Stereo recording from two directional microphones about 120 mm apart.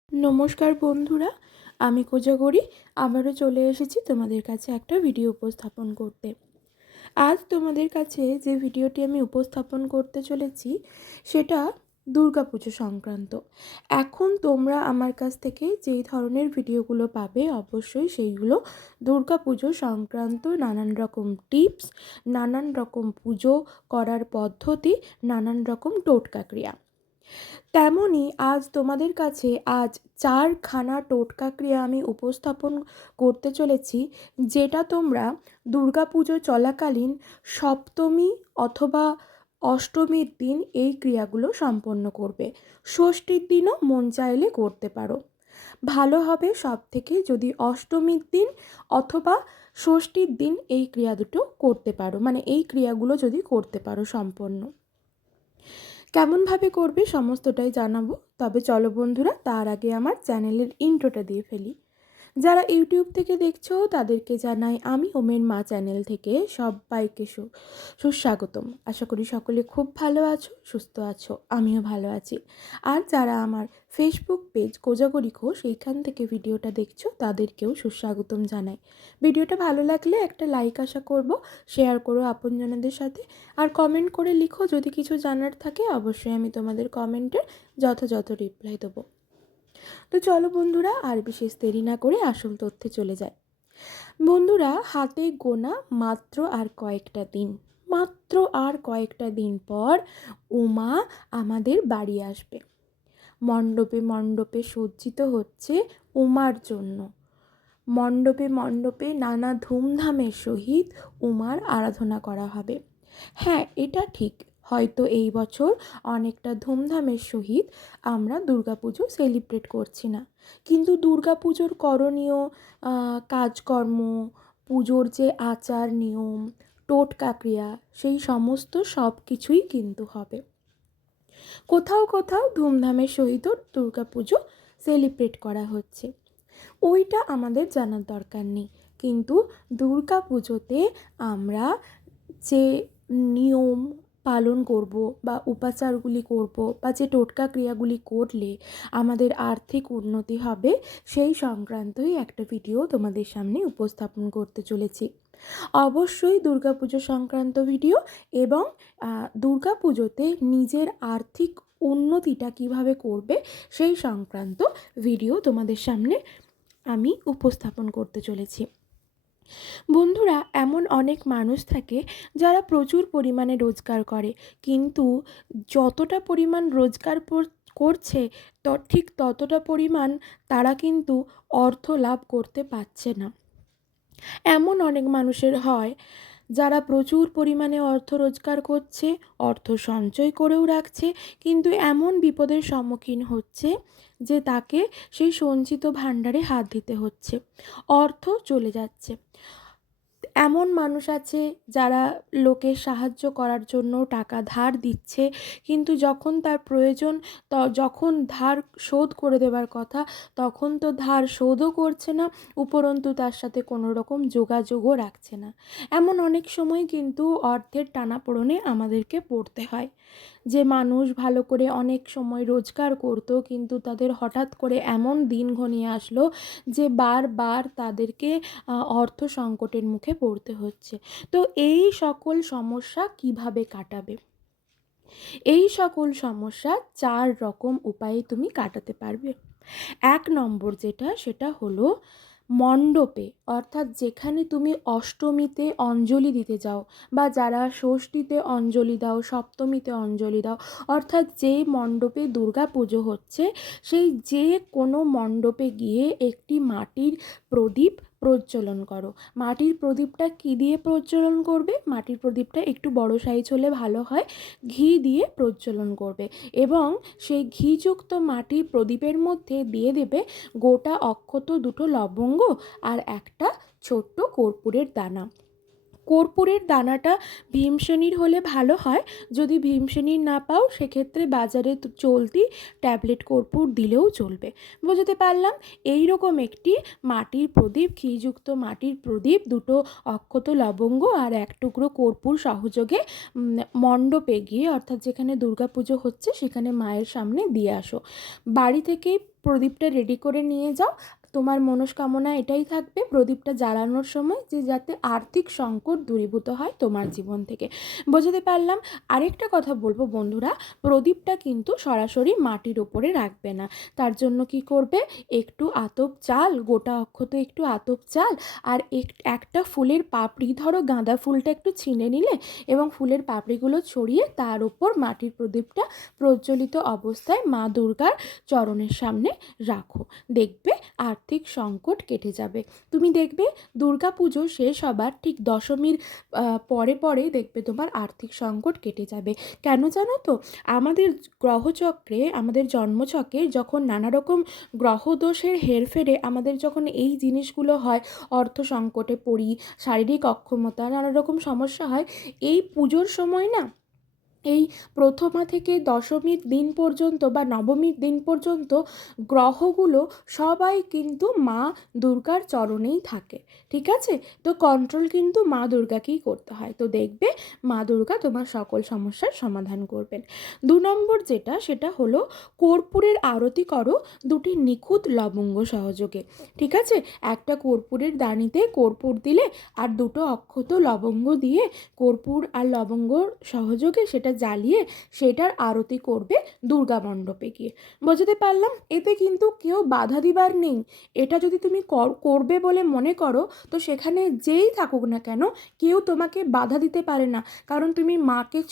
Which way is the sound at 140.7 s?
30° left (ahead or behind).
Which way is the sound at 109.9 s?
35° left (ahead or behind).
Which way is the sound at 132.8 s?
45° left (ahead or behind).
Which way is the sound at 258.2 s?
40° left (ahead or behind).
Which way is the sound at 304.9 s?
30° left (ahead or behind).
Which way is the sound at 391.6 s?
20° left (ahead or behind).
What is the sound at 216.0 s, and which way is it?
A woman's voice, 30° left (ahead or behind).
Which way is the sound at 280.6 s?
45° left (ahead or behind).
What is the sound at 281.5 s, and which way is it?
Speech, 50° left (ahead or behind).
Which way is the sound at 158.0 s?
25° left (ahead or behind).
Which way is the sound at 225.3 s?
45° left (ahead or behind).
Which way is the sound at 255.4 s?
40° left (ahead or behind).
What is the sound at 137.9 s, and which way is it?
A woman's voice, 45° left (ahead or behind).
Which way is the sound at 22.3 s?
25° left (ahead or behind).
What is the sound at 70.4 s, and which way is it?
A woman's voice, 30° left (ahead or behind).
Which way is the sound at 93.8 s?
25° left (ahead or behind).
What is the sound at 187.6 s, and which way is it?
Speech, 55° left (ahead or behind).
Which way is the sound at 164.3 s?
35° left (ahead or behind).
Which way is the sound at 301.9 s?
40° left (ahead or behind).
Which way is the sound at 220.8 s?
40° left (ahead or behind).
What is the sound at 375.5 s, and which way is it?
A woman's voice, 50° left (ahead or behind).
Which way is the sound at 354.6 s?
30° left (ahead or behind).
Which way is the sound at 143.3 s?
40° left (ahead or behind).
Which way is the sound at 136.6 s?
25° left (ahead or behind).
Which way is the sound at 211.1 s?
45° left (ahead or behind).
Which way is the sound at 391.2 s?
40° left (ahead or behind).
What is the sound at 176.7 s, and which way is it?
Speech, 60° left (ahead or behind).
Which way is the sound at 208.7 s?
40° left (ahead or behind).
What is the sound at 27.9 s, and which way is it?
Speech, 30° left (ahead or behind).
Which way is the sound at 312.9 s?
60° left (ahead or behind).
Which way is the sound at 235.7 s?
40° left (ahead or behind).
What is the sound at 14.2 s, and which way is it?
Speech, 25° left (ahead or behind).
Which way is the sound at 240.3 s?
50° left (ahead or behind).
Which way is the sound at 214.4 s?
50° left (ahead or behind).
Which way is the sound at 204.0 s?
75° left (ahead or behind).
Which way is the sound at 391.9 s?
40° left (ahead or behind).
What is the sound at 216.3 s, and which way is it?
A woman's voice, 45° left (ahead or behind).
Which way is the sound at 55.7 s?
35° left (ahead or behind).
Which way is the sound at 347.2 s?
45° left (ahead or behind).